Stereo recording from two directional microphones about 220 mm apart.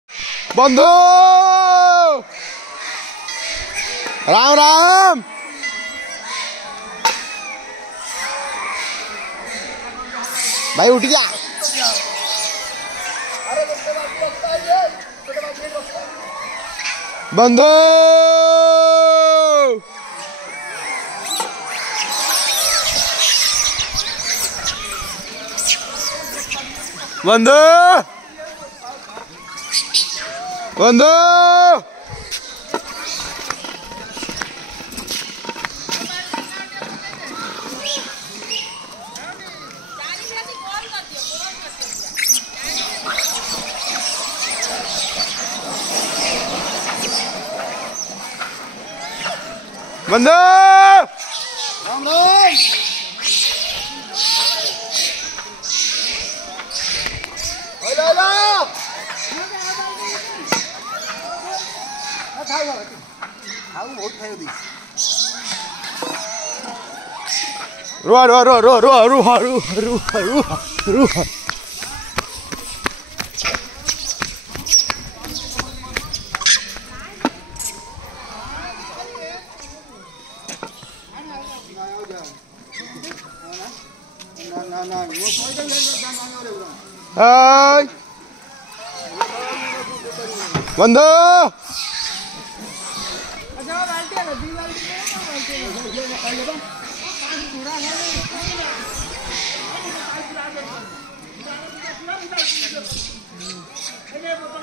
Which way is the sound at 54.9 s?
20° left (ahead or behind).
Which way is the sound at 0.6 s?
20° right (ahead or behind).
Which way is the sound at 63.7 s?
10° left (ahead or behind).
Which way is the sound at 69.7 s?
Centre (ahead or behind).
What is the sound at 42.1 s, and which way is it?
Gargling, 45° left (ahead or behind).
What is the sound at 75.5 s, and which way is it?
Basketball bounce, 5° left (ahead or behind).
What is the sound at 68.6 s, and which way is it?
Speech, 5° left (ahead or behind).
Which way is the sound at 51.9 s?
30° left (ahead or behind).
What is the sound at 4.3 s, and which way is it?
Speech, 25° right (ahead or behind).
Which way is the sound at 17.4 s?
20° right (ahead or behind).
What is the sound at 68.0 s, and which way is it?
Speech, 10° right (ahead or behind).